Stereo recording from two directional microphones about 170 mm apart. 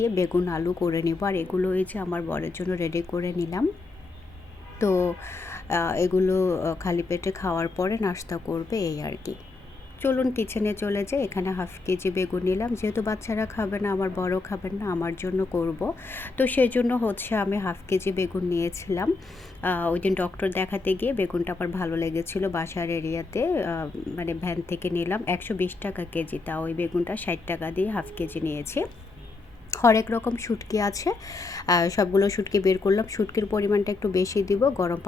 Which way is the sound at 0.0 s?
15° left (ahead or behind).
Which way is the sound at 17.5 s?
15° left (ahead or behind).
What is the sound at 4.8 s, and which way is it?
A woman's voice, 15° left (ahead or behind).